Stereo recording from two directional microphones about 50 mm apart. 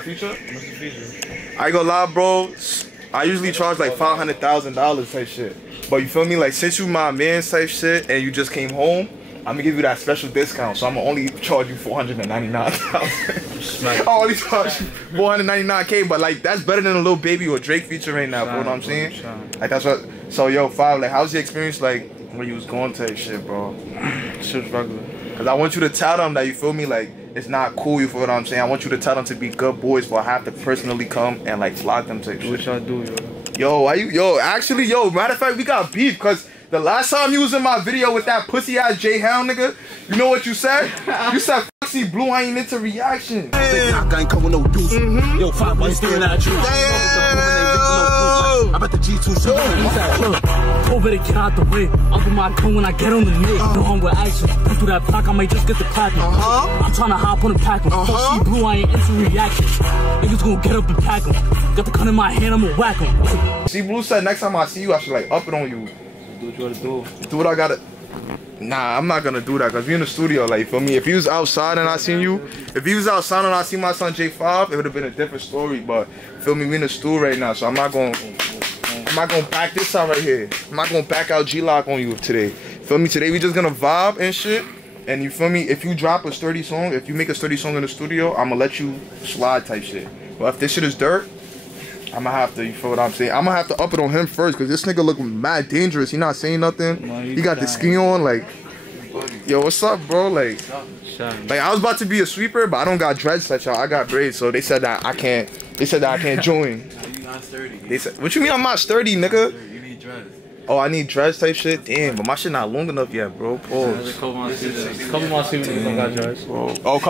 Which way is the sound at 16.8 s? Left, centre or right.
Right.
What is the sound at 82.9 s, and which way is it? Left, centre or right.
A man's voice, left.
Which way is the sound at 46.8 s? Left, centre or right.
Centre.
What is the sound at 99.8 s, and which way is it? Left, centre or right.
Speech, centre.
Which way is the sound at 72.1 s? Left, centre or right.
Centre.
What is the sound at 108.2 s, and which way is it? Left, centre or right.
Speech, centre.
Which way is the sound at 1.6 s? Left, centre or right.
Centre.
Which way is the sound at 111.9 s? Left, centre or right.
Left.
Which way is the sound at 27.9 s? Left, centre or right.
Right.